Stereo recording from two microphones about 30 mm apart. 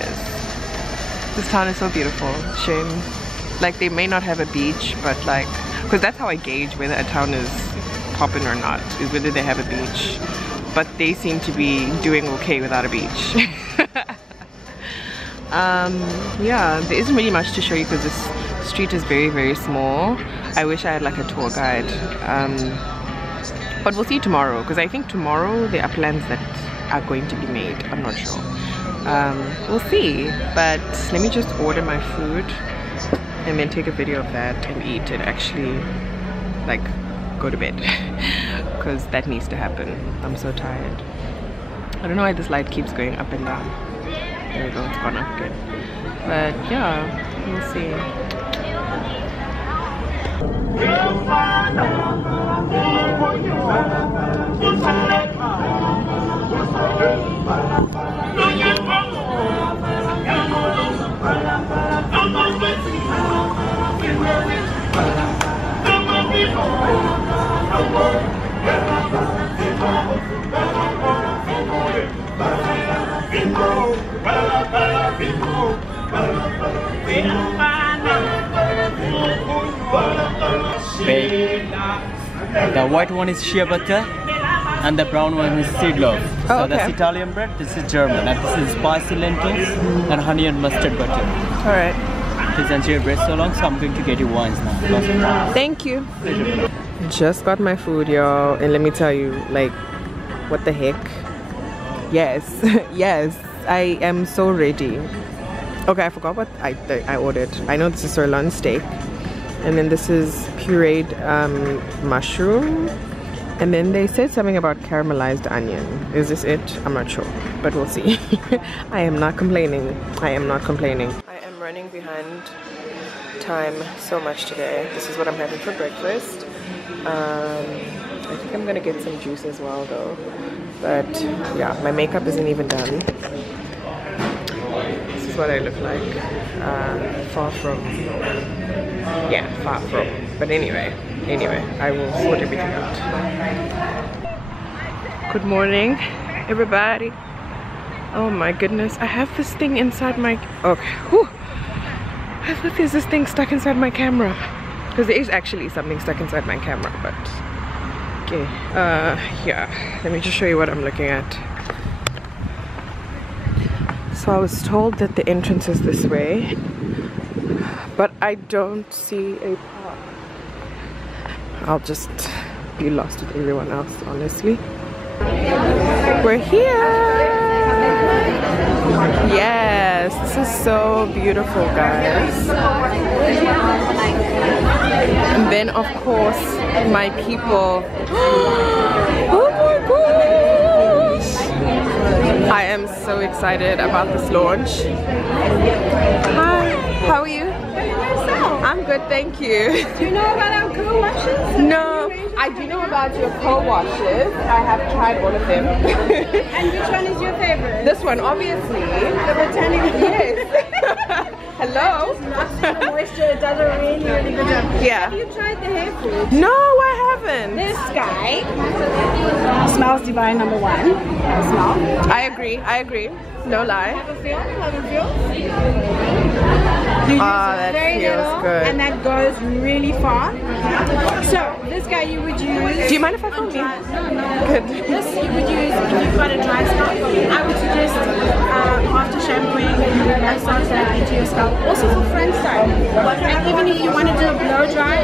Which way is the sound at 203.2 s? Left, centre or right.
Centre.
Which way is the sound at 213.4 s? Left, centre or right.
Left.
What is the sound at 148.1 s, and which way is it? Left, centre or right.
Speech, centre.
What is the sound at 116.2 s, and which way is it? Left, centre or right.
Speech, centre.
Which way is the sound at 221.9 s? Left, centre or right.
Left.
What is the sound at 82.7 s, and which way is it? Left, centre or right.
Speech, right.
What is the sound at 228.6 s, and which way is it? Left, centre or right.
Speech, left.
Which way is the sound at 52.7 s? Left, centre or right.
Left.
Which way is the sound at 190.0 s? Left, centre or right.
Centre.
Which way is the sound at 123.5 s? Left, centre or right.
Centre.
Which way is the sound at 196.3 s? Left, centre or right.
Centre.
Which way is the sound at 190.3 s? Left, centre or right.
Centre.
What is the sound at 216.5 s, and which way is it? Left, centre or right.
Speech, centre.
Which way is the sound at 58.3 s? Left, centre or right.
Centre.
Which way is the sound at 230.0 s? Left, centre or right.
Left.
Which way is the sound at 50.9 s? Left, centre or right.
Left.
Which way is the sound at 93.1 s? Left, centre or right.
Right.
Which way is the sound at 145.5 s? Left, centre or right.
Centre.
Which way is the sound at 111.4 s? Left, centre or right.
Right.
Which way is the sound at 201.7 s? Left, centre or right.
Left.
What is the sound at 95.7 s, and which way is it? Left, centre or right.
Speech, right.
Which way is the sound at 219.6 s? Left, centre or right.
Left.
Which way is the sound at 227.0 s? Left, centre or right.
Left.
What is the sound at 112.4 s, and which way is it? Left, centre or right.
Speech, right.